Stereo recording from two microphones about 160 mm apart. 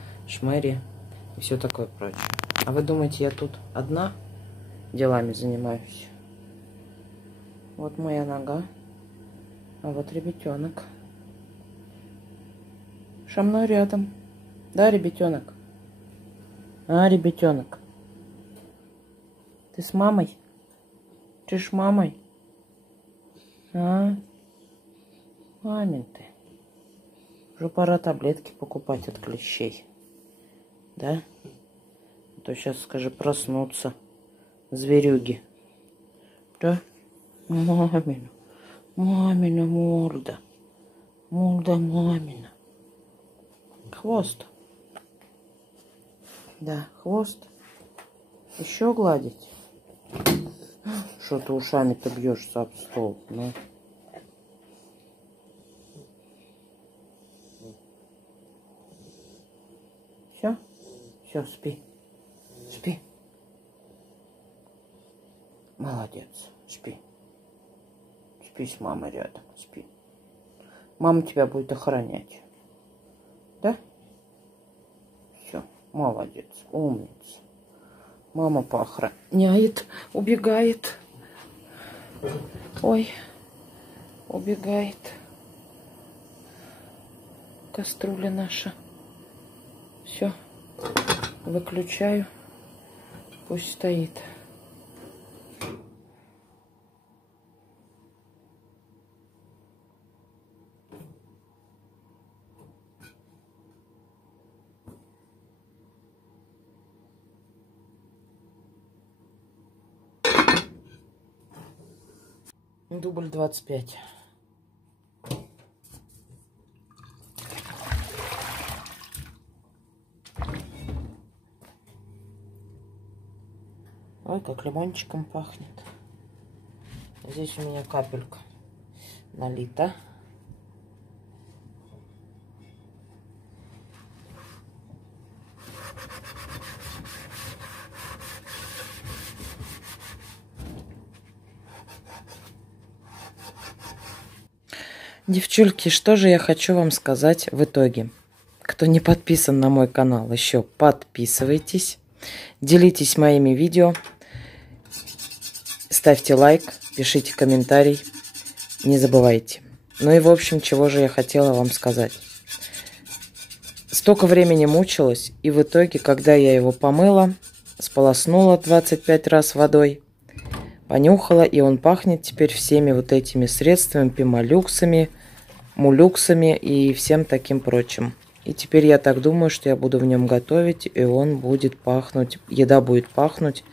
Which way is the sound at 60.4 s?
20° right (ahead or behind).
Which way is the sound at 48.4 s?
25° right (ahead or behind).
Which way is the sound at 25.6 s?
15° right (ahead or behind).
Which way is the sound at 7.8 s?
20° right (ahead or behind).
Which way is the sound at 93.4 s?
10° left (ahead or behind).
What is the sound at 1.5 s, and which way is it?
Speech, 35° left (ahead or behind).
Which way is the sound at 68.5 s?
25° right (ahead or behind).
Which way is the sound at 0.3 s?
50° left (ahead or behind).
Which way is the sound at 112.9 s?
35° right (ahead or behind).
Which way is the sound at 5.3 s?
20° right (ahead or behind).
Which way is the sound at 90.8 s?
10° right (ahead or behind).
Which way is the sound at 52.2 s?
20° right (ahead or behind).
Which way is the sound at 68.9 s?
20° right (ahead or behind).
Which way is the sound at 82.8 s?
5° left (ahead or behind).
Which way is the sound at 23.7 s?
10° right (ahead or behind).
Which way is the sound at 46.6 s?
20° right (ahead or behind).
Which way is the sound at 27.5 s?
20° right (ahead or behind).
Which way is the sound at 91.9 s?
10° left (ahead or behind).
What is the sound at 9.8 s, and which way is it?
A woman's voice, 20° right (ahead or behind).